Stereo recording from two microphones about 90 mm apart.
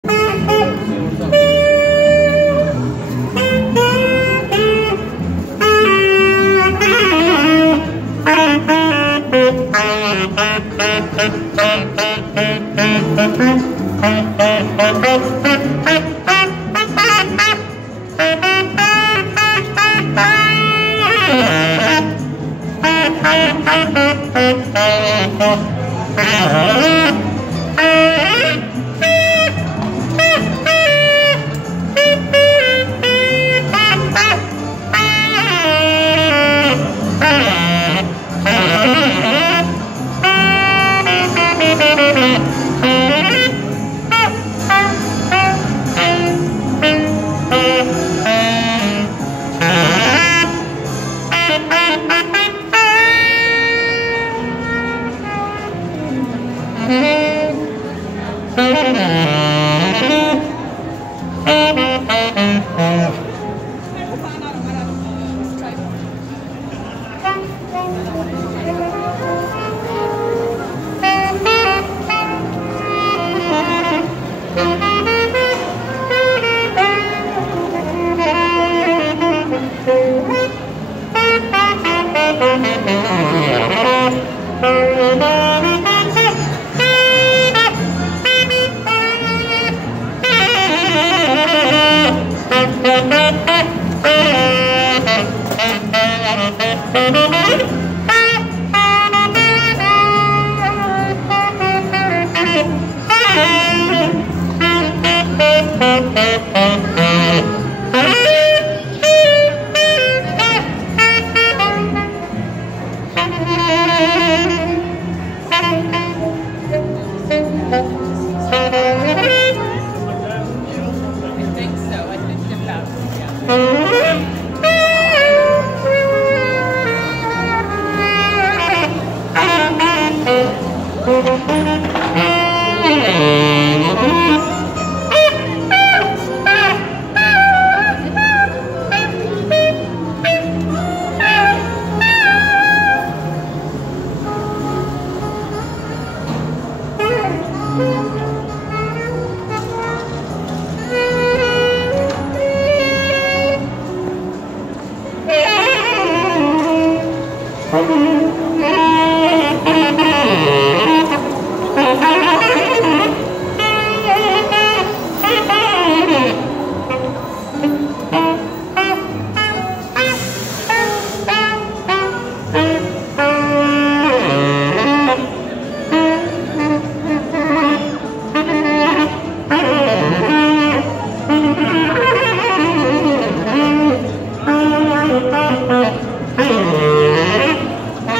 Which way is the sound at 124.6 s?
5° left (ahead or behind).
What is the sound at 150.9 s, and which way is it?
Music, 5° right (ahead or behind).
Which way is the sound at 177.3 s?
15° left (ahead or behind).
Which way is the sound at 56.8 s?
5° right (ahead or behind).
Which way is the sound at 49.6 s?
5° right (ahead or behind).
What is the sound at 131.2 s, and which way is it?
Music, centre (ahead or behind).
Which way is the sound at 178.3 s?
10° left (ahead or behind).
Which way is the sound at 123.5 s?
25° left (ahead or behind).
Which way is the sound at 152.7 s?
20° right (ahead or behind).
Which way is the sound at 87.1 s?
20° left (ahead or behind).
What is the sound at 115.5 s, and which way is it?
Music, 5° left (ahead or behind).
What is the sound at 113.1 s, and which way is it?
Saxophone, 5° left (ahead or behind).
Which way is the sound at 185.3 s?
10° left (ahead or behind).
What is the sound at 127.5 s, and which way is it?
Music, centre (ahead or behind).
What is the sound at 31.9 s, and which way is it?
Saxophone, 10° right (ahead or behind).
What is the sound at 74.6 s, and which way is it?
Vehicle, centre (ahead or behind).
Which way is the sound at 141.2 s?
5° right (ahead or behind).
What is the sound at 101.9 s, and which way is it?
Saxophone, 10° left (ahead or behind).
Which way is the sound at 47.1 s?
Centre (ahead or behind).